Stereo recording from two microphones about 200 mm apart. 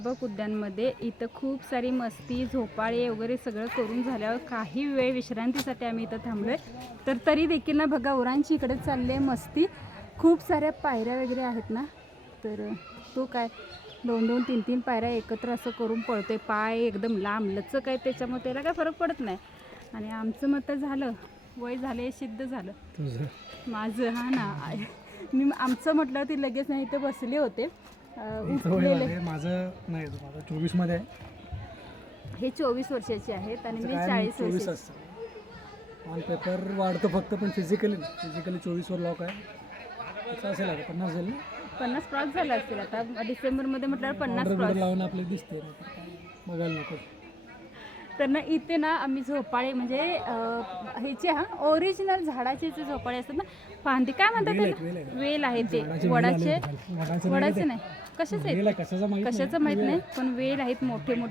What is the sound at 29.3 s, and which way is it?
Speech, 5° right (ahead or behind).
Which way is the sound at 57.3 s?
40° right (ahead or behind).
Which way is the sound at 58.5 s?
35° right (ahead or behind).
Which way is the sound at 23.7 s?
Centre (ahead or behind).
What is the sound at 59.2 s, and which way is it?
A woman's voice, centre (ahead or behind).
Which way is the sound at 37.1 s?
15° right (ahead or behind).